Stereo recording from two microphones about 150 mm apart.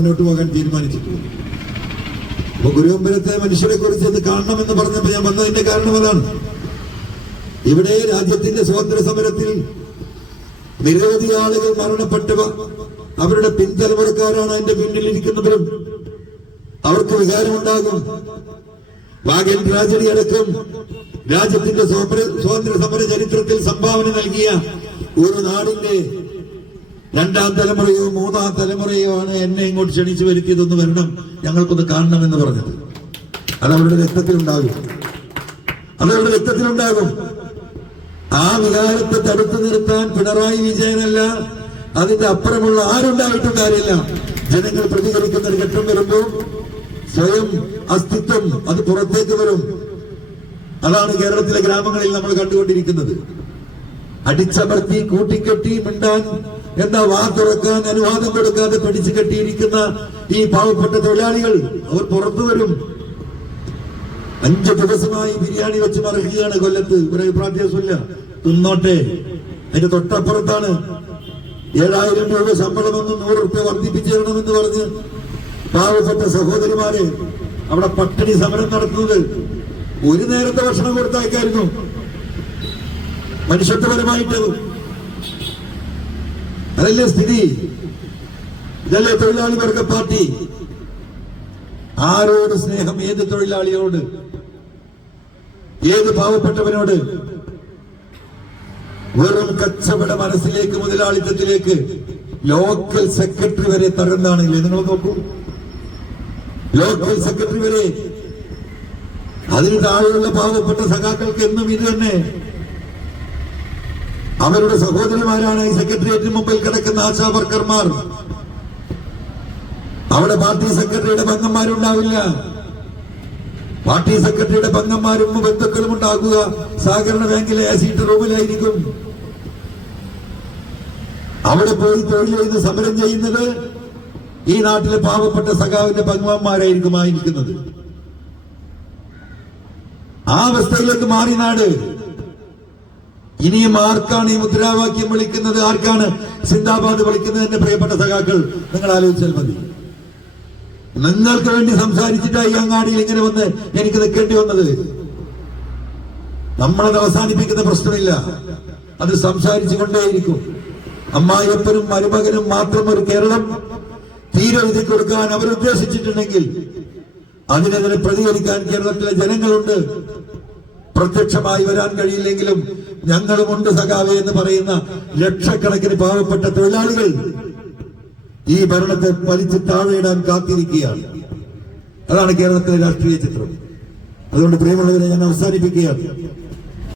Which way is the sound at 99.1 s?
35° left (ahead or behind).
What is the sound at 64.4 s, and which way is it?
A man's voice, 35° left (ahead or behind).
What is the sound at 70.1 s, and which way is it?
A man's voice, 35° left (ahead or behind).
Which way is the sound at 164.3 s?
35° left (ahead or behind).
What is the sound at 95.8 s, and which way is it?
A man's voice, 35° left (ahead or behind).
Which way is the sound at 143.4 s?
35° left (ahead or behind).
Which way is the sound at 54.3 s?
35° left (ahead or behind).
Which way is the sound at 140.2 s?
35° left (ahead or behind).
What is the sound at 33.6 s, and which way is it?
A man's voice, 35° left (ahead or behind).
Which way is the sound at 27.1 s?
30° left (ahead or behind).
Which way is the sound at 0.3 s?
30° left (ahead or behind).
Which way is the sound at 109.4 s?
35° left (ahead or behind).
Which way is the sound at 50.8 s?
35° left (ahead or behind).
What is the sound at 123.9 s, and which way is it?
A man's voice, 35° left (ahead or behind).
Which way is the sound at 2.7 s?
30° left (ahead or behind).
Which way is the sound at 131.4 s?
35° left (ahead or behind).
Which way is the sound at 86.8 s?
35° left (ahead or behind).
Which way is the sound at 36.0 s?
35° left (ahead or behind).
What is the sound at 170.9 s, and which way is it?
A man's voice, 35° left (ahead or behind).